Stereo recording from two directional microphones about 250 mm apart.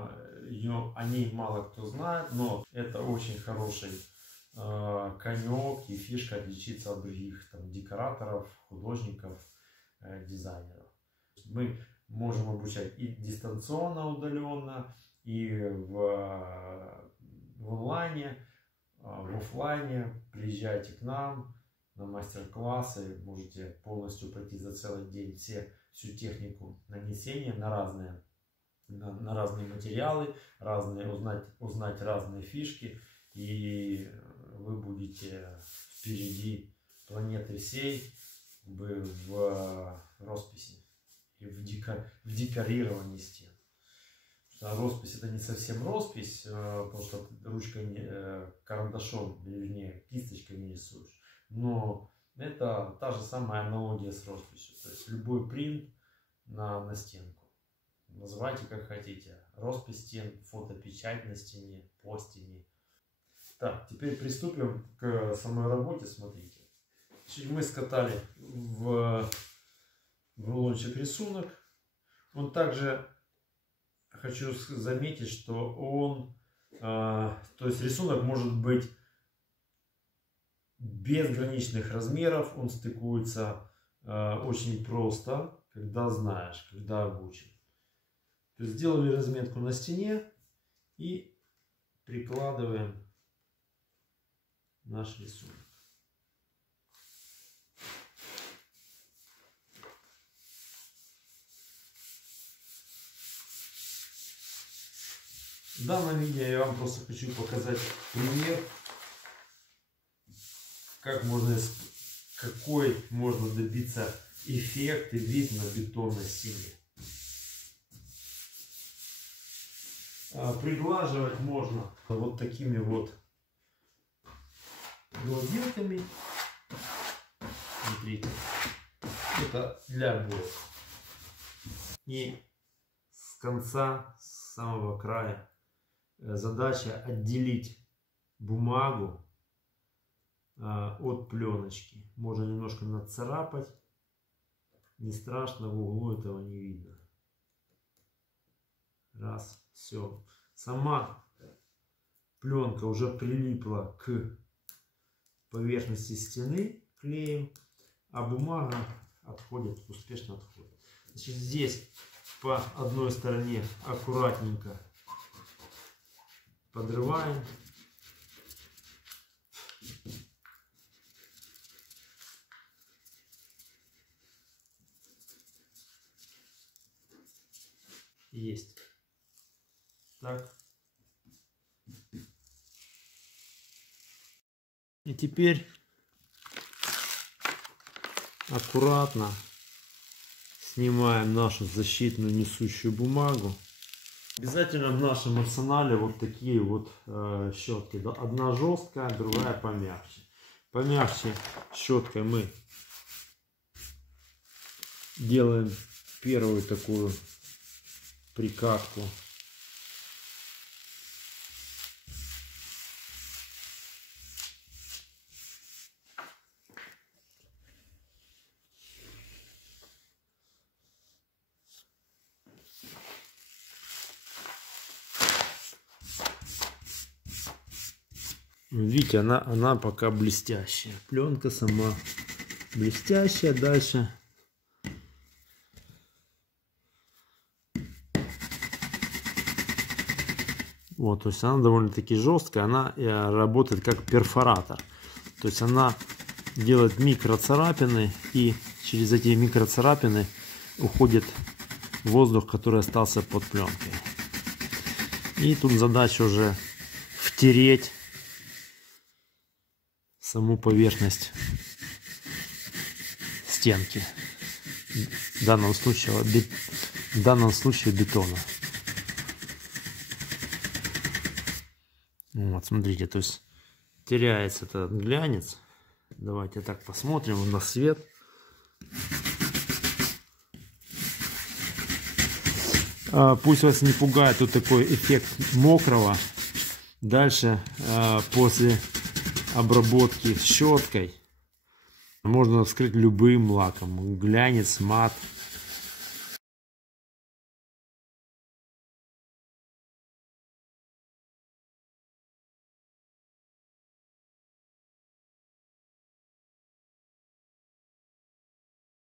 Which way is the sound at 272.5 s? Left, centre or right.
Left.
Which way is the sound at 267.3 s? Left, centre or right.
Centre.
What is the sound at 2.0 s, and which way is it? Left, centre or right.
Speech, centre.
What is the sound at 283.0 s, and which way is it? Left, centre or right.
Speech, centre.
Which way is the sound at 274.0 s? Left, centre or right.
Centre.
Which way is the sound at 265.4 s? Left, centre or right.
Centre.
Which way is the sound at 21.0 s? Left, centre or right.
Centre.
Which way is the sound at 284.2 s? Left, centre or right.
Right.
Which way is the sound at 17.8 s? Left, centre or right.
Centre.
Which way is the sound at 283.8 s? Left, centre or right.
Centre.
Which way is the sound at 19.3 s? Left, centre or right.
Centre.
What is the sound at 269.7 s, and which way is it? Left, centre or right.
Vehicle, centre.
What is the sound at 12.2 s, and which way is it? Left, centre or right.
Speech, centre.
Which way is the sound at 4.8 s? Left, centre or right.
Centre.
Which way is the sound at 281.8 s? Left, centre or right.
Centre.